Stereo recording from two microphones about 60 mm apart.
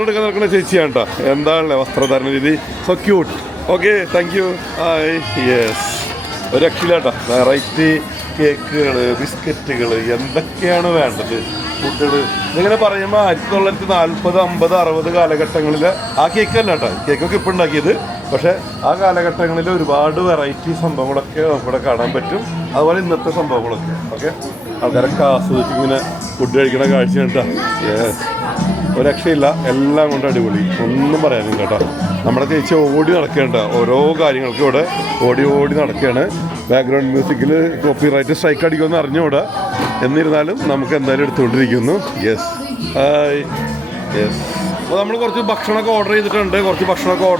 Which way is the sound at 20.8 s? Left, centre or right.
Right.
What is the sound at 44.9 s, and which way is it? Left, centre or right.
Speech, centre.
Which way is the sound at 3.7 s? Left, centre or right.
Centre.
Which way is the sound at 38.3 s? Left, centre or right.
Centre.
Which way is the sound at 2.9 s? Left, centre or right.
Centre.